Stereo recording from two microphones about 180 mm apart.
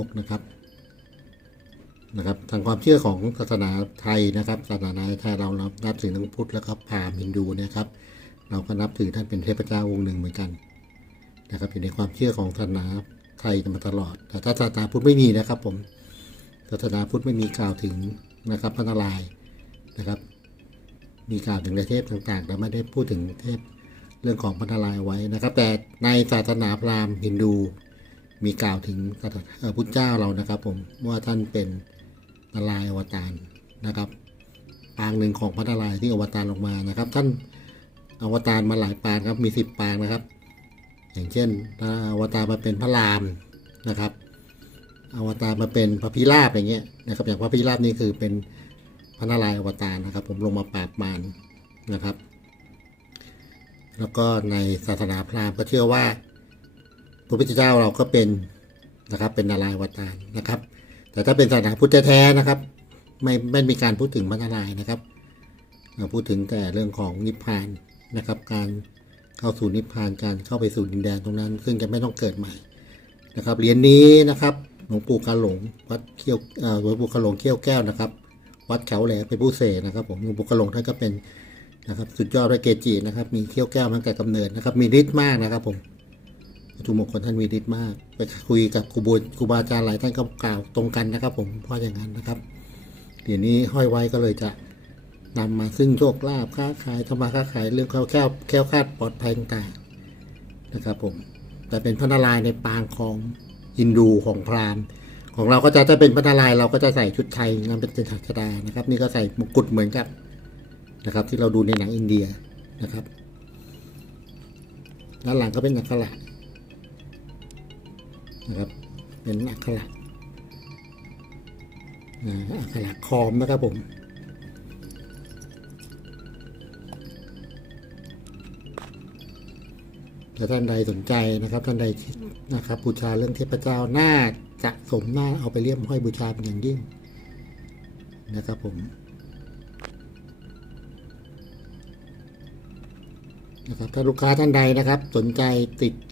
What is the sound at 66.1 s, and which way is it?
Speech, 20° left (ahead or behind).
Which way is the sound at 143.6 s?
25° left (ahead or behind).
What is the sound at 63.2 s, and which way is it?
Speech, 20° left (ahead or behind).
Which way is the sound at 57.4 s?
20° left (ahead or behind).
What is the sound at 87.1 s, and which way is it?
Speech, 20° left (ahead or behind).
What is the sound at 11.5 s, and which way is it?
Speech, 20° left (ahead or behind).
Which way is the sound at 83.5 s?
20° left (ahead or behind).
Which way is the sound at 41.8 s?
20° left (ahead or behind).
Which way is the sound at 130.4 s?
20° left (ahead or behind).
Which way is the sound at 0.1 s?
20° left (ahead or behind).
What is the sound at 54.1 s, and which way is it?
Speech, 20° left (ahead or behind).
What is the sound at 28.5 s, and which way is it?
Speech, 20° left (ahead or behind).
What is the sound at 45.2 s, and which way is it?
Speech, 20° left (ahead or behind).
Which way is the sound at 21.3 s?
20° left (ahead or behind).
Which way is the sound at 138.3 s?
25° left (ahead or behind).